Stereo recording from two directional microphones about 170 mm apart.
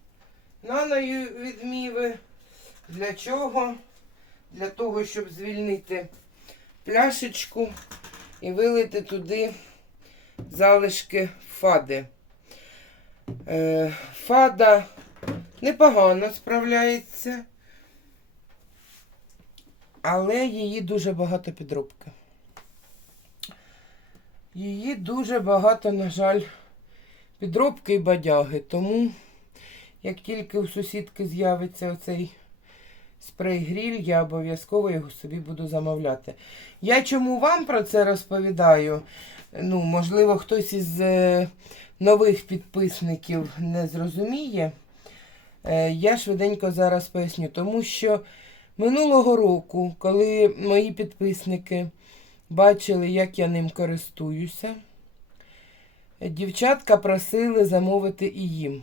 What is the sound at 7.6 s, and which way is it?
Speech, 35° left (ahead or behind).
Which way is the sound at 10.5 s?
45° left (ahead or behind).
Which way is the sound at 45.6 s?
30° left (ahead or behind).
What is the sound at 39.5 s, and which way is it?
Speech, 30° left (ahead or behind).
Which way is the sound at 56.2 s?
35° left (ahead or behind).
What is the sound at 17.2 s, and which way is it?
Speech, 90° left.